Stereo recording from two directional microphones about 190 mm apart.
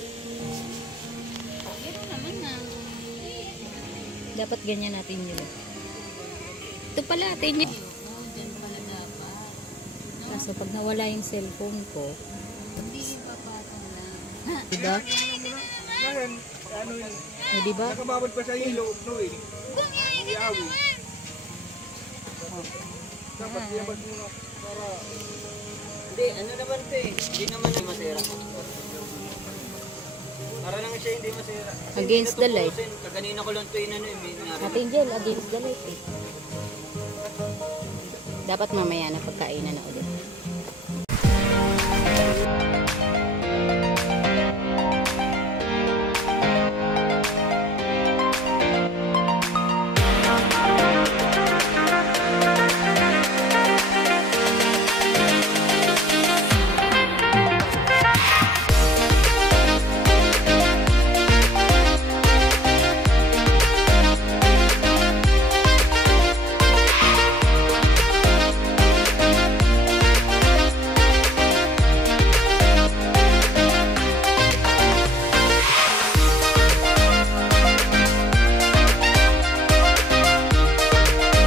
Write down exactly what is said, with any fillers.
Meron naman na. Dapat ganyan natin yun. Ito pala, atin yun. Oo, dyan pala dapat. Kaso pag nawala yung cellphone ko, hindi ipapatong lang. Diba? Ngayon, ano yun? Eh, diba? Nakababad pa sa hilo, no eh. Iyawi. Dapat iyabad muna para... Hindi, ano naman ito eh. Hindi naman na masira. Para lang siya hindi masira. Against the light. Kaganina ko lang ito yun ano eh. Ating gel, against the light eh. Dapat mamaya na pagkainan na ulit.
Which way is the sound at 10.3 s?
30° left (ahead or behind).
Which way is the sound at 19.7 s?
40° left (ahead or behind).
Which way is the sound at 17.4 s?
40° left (ahead or behind).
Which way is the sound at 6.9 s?
50° left (ahead or behind).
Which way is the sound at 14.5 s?
30° left (ahead or behind).